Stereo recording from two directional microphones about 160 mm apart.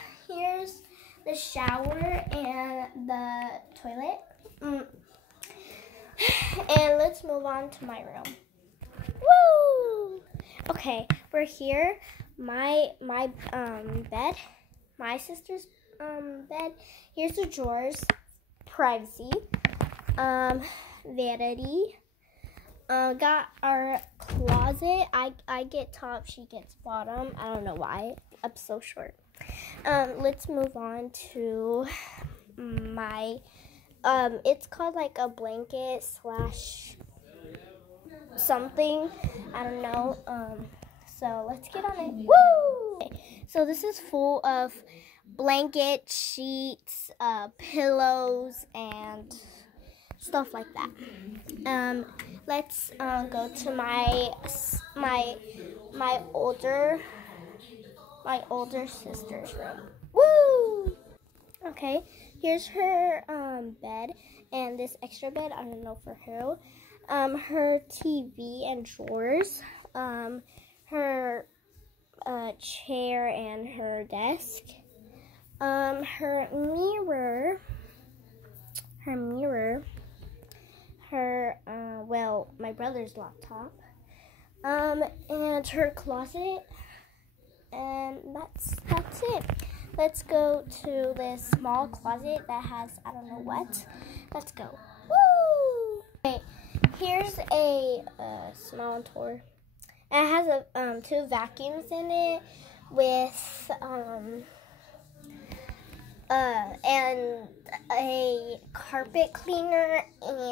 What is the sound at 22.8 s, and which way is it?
Speech, 70° right (ahead or behind).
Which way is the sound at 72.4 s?
35° right (ahead or behind).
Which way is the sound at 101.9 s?
30° right (ahead or behind).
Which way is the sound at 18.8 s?
15° right (ahead or behind).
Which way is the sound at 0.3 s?
20° right (ahead or behind).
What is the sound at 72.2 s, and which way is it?
A child's voice, 15° right (ahead or behind).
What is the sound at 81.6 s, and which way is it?
Speech, 60° right (ahead or behind).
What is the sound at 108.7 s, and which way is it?
A child's voice, 5° left (ahead or behind).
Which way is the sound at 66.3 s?
15° right (ahead or behind).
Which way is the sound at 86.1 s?
30° right (ahead or behind).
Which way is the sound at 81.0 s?
40° right (ahead or behind).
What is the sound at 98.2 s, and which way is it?
A woman's voice, 35° right (ahead or behind).